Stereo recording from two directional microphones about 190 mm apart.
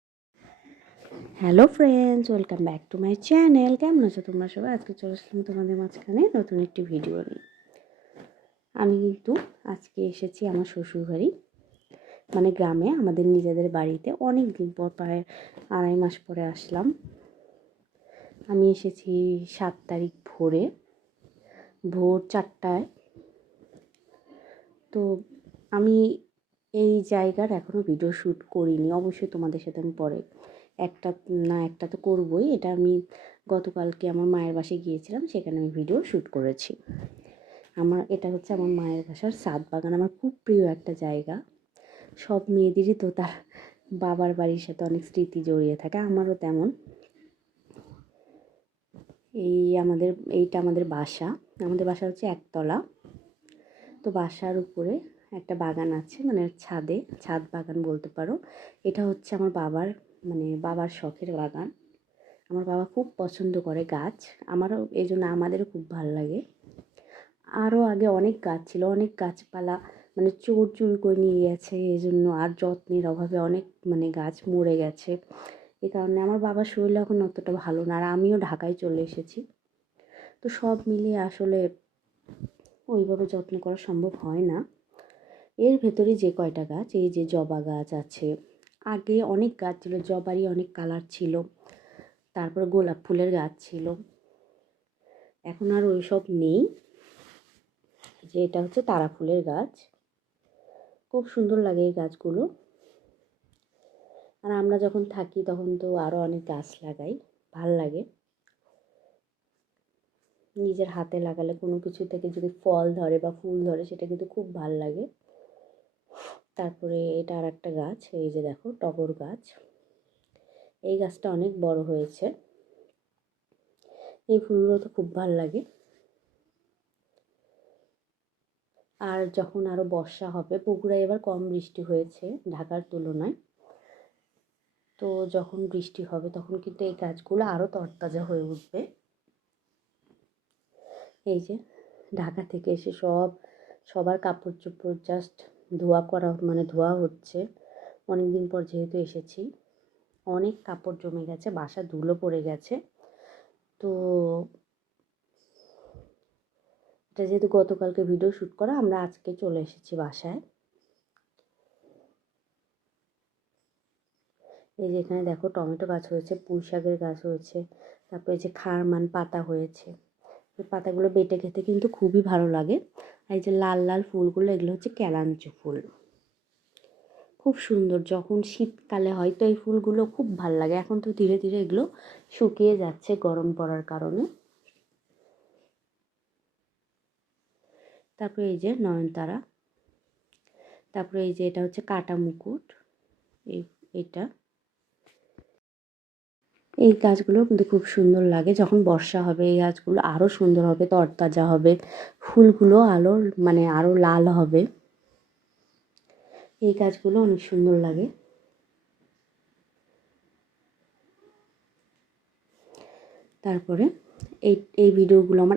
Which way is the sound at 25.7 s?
20° right (ahead or behind).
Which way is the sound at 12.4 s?
20° right (ahead or behind).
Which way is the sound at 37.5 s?
30° right (ahead or behind).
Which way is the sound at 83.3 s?
30° right (ahead or behind).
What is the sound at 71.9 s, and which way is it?
A woman's voice, 20° right (ahead or behind).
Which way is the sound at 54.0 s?
15° right (ahead or behind).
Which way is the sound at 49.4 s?
15° right (ahead or behind).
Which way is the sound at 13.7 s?
35° right (ahead or behind).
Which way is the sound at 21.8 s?
15° right (ahead or behind).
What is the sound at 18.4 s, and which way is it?
Speech, 25° right (ahead or behind).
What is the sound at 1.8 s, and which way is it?
Speech, 35° right (ahead or behind).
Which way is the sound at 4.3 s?
55° right (ahead or behind).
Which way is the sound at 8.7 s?
25° right (ahead or behind).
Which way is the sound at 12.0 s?
30° right (ahead or behind).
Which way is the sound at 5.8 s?
50° right (ahead or behind).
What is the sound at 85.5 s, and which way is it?
A woman's voice, 15° right (ahead or behind).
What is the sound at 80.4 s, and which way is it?
Speech, 15° right (ahead or behind).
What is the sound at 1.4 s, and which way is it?
Speech, 50° right (ahead or behind).